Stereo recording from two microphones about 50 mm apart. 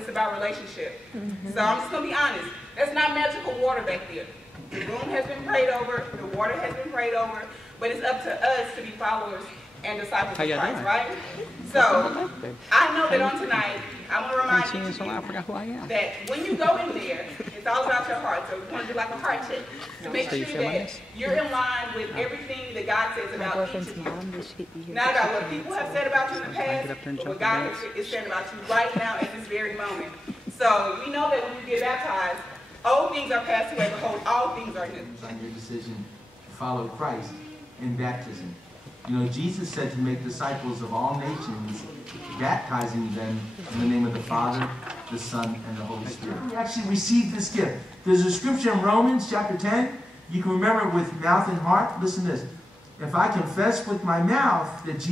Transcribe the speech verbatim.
It's about relationship. Mm-hmm. So I'm just going to be honest. That's not magical water back there. The room has been prayed over. The water has been prayed over. But it's up to us to be followers and disciples of Christ, right? So I know that on tonight, I want to remind you that when you go in there, it's all about your heart. So we want to do like a heart check to make sure that you're in line with everything that God says about each of you. Not about what people have said about you in the past, but what God is saying about you right now at this very moment. So we know that when you get baptized, old things are passed away, behold, all things are new. On your decision to follow Christ in baptism. You know, Jesus said to make disciples of all nations, baptizing them in the name of the Father, the Son, and the Holy Spirit. We actually received this gift. There's a scripture in Romans chapter ten. You can remember it with mouth and heart. Listen to this. If I confess with my mouth that Jesus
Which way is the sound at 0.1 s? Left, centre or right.
Centre.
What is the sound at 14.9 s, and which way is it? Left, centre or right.
Speech, centre.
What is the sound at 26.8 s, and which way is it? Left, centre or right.
A man's voice, centre.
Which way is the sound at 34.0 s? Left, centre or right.
Centre.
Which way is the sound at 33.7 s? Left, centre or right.
Centre.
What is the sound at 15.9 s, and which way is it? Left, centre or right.
A man's voice, centre.